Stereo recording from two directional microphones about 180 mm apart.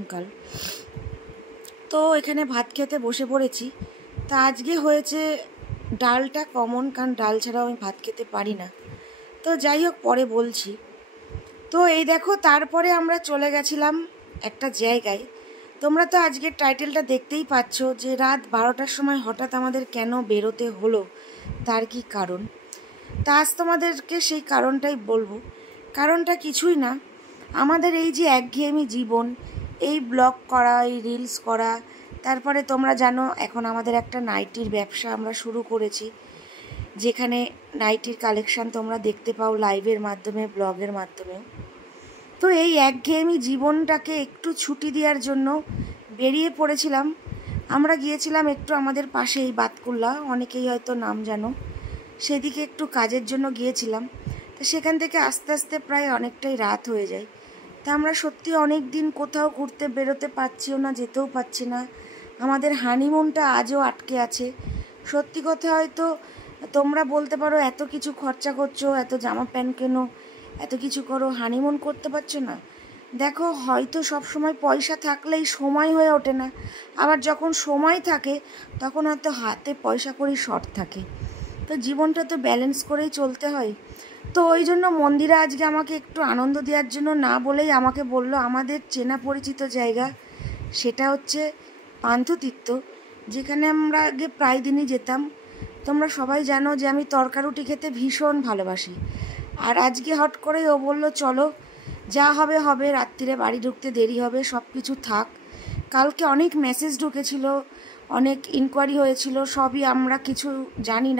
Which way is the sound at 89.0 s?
20° right (ahead or behind).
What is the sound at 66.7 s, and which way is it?
Speech, 20° right (ahead or behind).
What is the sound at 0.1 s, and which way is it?
Speech, 25° right (ahead or behind).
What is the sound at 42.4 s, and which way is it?
Speech, 25° right (ahead or behind).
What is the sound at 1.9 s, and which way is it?
A woman's voice, 30° right (ahead or behind).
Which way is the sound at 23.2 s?
25° right (ahead or behind).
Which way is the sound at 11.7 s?
25° right (ahead or behind).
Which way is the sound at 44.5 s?
20° right (ahead or behind).